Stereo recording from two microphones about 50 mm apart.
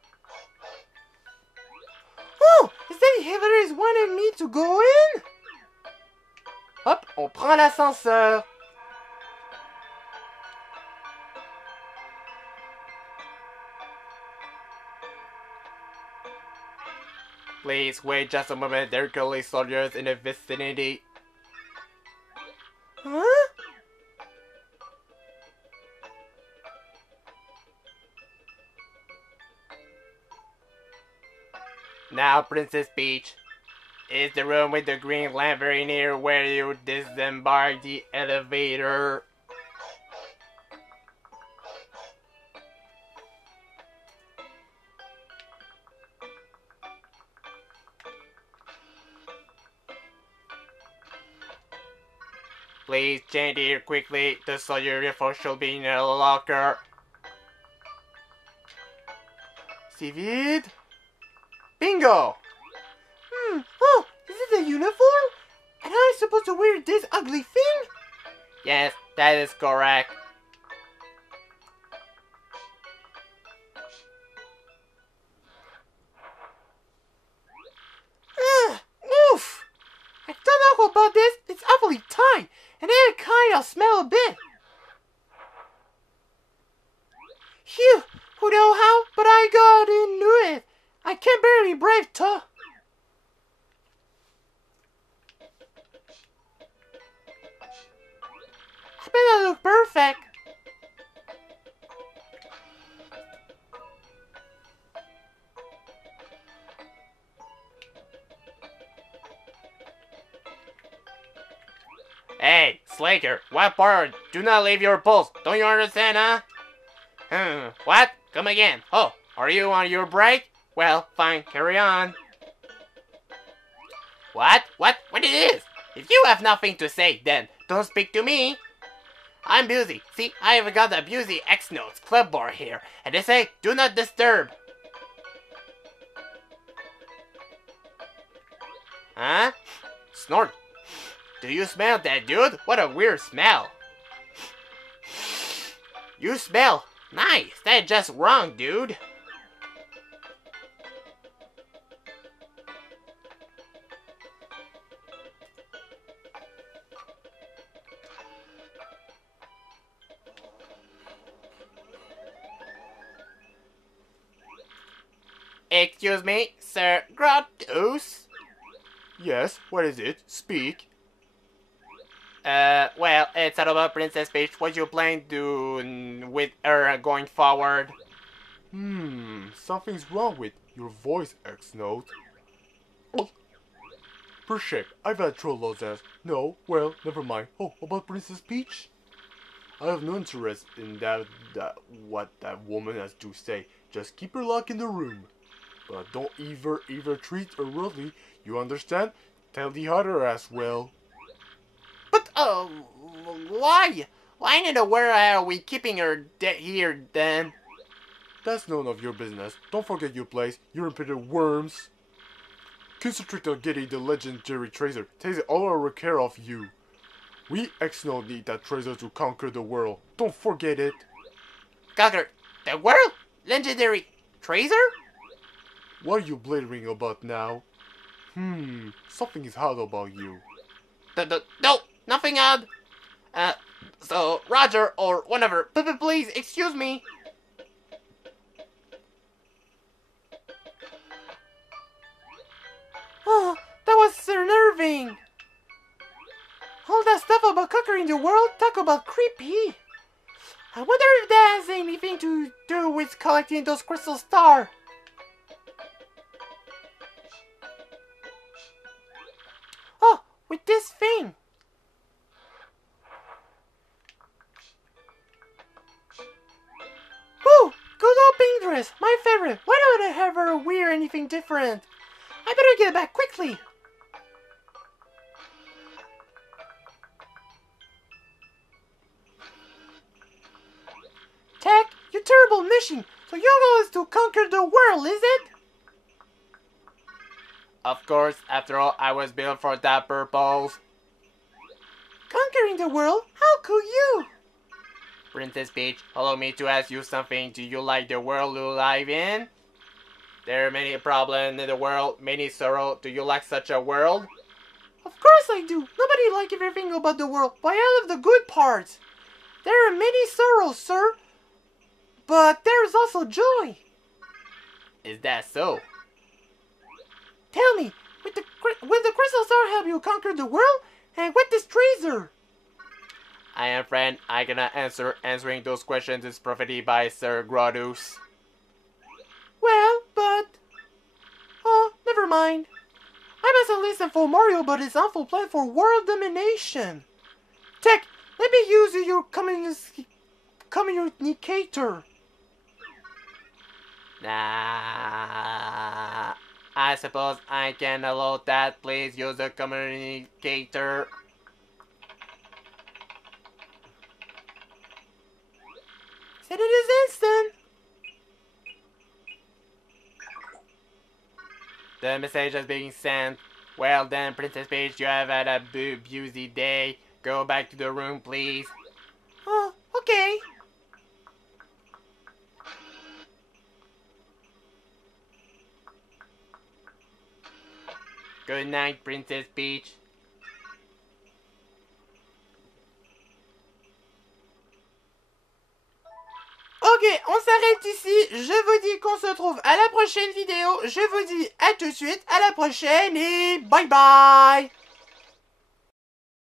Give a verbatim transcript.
Oh! Is that Everest wanted me to go in? Hop, on prend l'ascenseur. Please wait just a moment, there are currently soldiers in the vicinity. Huh? Now, Princess Peach, is the room with the green lamp very near where you disembark the elevator? Please change here quickly. The soldier info should be in the locker. C'est vide. Bingo! Hmm, oh, is it a uniform? And I'm supposed to wear this ugly thing? Yes, that is correct. Ugh, oof! I don't know about this, it's awfully tight, and it kind of smell a bit. Phew, who know how, but I got into it. I can't barely brave to. I bet I look perfect. Hey, Slaker, what part? Do not leave your post. Don't you understand, huh? Hmm, what? Come again. Oh, are you on your break? Well, fine, carry on. What? What? What it is? If you have nothing to say, then don't speak to me. I'm busy. See, I have got the Busy X-Notes clipboard here, and they say, do not disturb. Huh? Snort. Do you smell that, dude? What a weird smell. You smell nice. That's just wrong, dude. Excuse me, Sir Grottoos? Yes, what is it? Speak. Uh, well, it's all about Princess Peach. What you plan to do with her going forward? Hmm, something's wrong with your voice, X-Note. Oh. Per shake, I've had troubles as. No, well, never mind. Oh, about Princess Peach? I have no interest in that, that, what that woman has to say. Just keep her locked in the room. But don't ever, ever treat her rudely. You understand? Tell the other as well. But, uh, why? Why in the world are we keeping her here, then? That's none of your business. Don't forget your place. You're in Peter Worms. Concentrate on getting the legendary tracer. Takes all our care of you. We X-Node need that treasure to conquer the world. Don't forget it. Conquer the world? Legendary treasure? What are you blathering about now? Hmm, something is odd about you. The, the, no, nothing odd. Uh, so, Roger, or whatever, please, excuse me. Oh, that was unnerving. All that stuff about conquering the world, talk about creepy. I wonder if that has anything to do with collecting those crystal stars. Oh, with this thing. Ooh, good old pink dress, my favorite. Why don't I ever wear anything different? I better get it back quickly. Tech, your terrible mission. So your goal is to conquer the world, is it? Of course, after all, I was built for that purpose. Conquering the world? How could you? Princess Peach, allow me to ask you something. Do you like the world you live in? There are many problems in the world, many sorrow. Do you like such a world? Of course I do. Nobody likes everything about the world, but I love the good parts. There are many sorrows, sir. But there's also joy. Is that so? Tell me, with the, will the crystal star help you conquer the world? And what this treasure? I am friend. I cannot answer. Answering those questions is prophecy by Sir Grodus. Well, but... Oh, never mind. I mustn't listen for Mario about his awful plan for world domination. Tech, let me use your communicator. Nah, I suppose I can allow that. Please use the communicator. Said it is instant. The message is being sent. Well then, Princess Peach, you have had a bu busy day. Go back to the room, please. Oh, okay. Good night, Princess Peach. Ok, on s'arrête ici. Je vous dis qu'on se retrouve à la prochaine vidéo. Je vous dis à tout de suite, à la prochaine et bye bye.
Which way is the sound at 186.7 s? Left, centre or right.
Centre.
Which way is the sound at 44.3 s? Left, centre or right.
Centre.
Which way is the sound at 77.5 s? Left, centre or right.
Centre.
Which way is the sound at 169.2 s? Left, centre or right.
Centre.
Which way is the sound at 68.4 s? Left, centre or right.
Centre.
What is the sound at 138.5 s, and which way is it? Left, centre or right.
Music, centre.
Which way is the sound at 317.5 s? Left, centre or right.
Centre.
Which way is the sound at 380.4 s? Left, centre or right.
Centre.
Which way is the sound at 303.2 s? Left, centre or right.
Centre.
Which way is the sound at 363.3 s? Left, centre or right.
Centre.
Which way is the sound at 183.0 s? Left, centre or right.
Centre.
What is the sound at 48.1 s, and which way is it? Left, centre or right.
Music, centre.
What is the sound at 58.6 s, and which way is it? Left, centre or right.
Music, centre.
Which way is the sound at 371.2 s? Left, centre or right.
Right.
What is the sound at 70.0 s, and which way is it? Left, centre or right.
Music, centre.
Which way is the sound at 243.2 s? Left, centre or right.
Centre.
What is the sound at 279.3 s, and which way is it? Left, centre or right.
Printer, centre.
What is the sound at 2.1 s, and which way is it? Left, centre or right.
Music, centre.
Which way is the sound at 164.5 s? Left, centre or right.
Centre.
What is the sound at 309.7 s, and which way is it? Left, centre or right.
Speech, centre.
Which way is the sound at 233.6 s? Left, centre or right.
Centre.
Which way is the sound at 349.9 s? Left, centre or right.
Centre.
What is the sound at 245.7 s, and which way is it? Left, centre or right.
Music, right.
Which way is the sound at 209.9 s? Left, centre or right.
Centre.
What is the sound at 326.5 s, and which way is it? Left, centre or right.
Speech, centre.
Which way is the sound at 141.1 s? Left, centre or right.
Centre.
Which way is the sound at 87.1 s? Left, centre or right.
Centre.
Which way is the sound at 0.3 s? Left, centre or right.
Centre.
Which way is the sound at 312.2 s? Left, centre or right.
Centre.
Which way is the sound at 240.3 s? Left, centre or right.
Centre.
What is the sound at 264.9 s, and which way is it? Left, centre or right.
Music, right.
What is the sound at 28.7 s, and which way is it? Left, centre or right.
Music, right.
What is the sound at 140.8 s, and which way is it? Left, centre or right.
Music, centre.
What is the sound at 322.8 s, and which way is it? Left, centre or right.
Music, centre.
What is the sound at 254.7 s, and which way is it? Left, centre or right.
Music, right.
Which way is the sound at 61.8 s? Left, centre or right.
Centre.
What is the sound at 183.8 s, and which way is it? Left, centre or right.
Speech, centre.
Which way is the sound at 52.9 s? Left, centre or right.
Centre.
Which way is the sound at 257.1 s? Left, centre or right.
Centre.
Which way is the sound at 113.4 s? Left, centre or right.
Centre.